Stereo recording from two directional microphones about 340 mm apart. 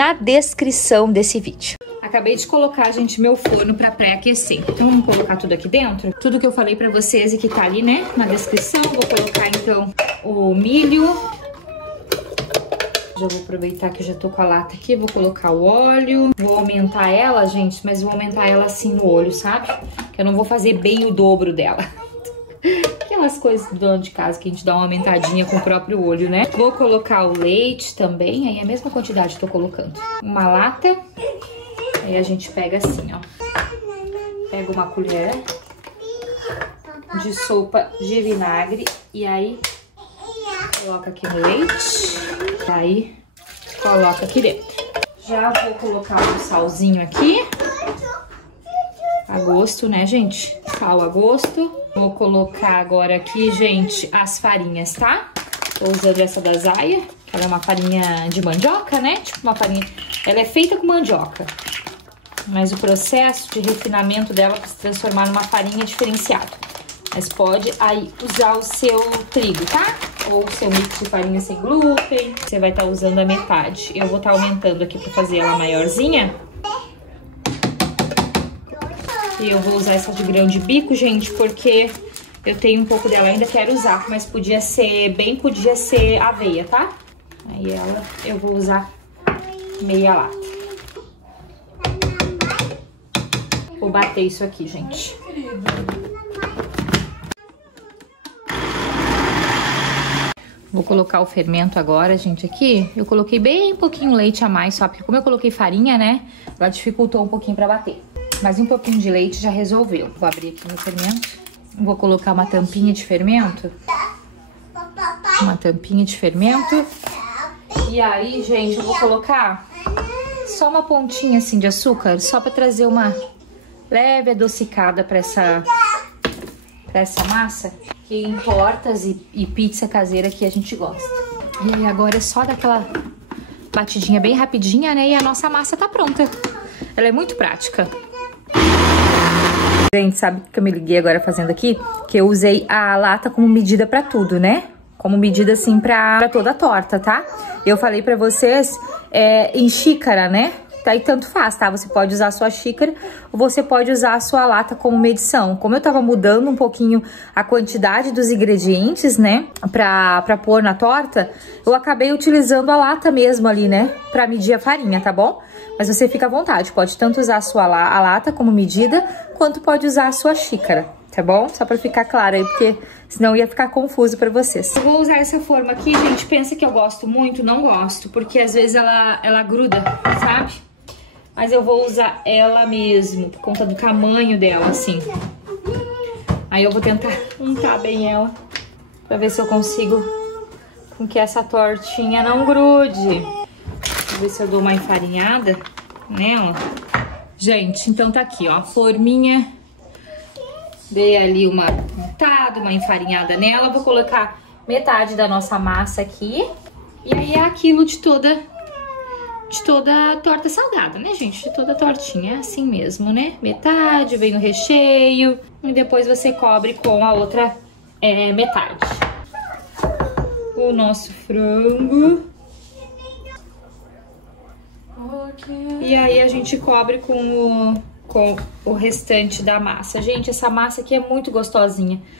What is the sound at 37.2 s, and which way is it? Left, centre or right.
Speech, centre.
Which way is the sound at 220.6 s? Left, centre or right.
Left.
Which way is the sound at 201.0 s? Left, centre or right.
Left.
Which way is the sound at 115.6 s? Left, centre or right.
Right.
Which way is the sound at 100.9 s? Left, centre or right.
Right.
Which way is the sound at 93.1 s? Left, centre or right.
Centre.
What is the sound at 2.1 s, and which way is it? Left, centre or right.
Speech, centre.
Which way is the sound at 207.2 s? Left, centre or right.
Centre.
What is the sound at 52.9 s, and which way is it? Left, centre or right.
A woman's voice, centre.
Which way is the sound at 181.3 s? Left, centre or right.
Centre.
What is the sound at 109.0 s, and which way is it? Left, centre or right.
Speech, right.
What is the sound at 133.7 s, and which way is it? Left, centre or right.
A woman's voice, right.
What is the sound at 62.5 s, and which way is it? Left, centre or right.
Speech, centre.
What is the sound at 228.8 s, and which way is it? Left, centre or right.
A woman's voice, centre.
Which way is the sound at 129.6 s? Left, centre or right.
Right.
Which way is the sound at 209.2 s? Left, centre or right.
Left.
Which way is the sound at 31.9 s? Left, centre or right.
Centre.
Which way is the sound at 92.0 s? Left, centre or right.
Centre.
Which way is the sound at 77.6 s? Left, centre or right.
Centre.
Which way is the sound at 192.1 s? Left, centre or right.
Centre.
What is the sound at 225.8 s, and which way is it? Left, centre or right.
Speech, left.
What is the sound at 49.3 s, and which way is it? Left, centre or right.
A woman's voice, centre.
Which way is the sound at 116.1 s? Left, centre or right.
Right.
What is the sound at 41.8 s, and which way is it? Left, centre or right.
Speech, centre.